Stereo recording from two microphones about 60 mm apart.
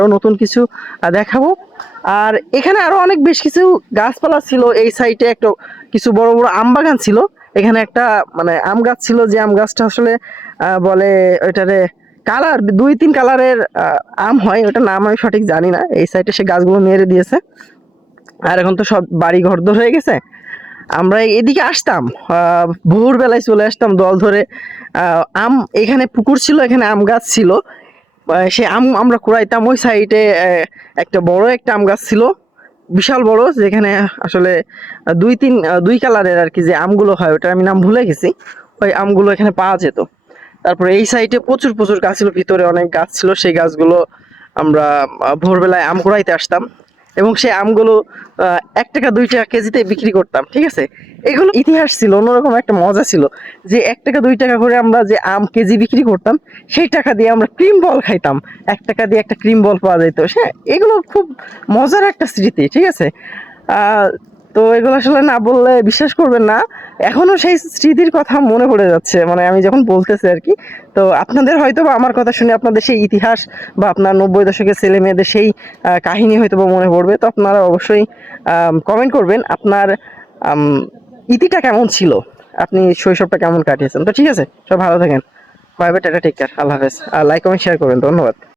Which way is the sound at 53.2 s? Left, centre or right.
Left.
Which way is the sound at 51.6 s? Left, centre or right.
Left.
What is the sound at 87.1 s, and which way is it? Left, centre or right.
Speech, centre.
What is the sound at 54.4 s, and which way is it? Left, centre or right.
Speech, left.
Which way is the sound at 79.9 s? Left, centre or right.
Left.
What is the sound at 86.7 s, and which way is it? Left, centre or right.
Speech, left.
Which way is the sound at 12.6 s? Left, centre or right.
Centre.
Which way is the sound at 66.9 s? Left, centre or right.
Left.